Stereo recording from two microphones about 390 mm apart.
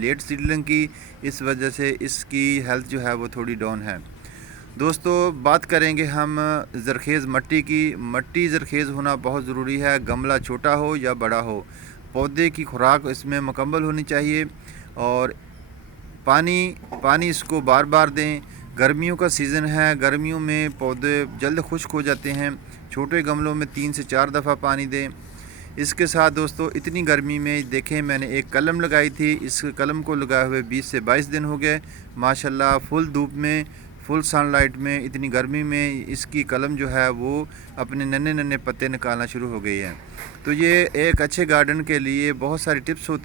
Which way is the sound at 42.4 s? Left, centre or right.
Centre.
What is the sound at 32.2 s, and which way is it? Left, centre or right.
Speech, centre.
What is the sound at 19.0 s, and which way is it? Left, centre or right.
Speech, centre.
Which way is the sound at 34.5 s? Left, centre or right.
Centre.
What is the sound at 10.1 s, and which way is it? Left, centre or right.
Speech, centre.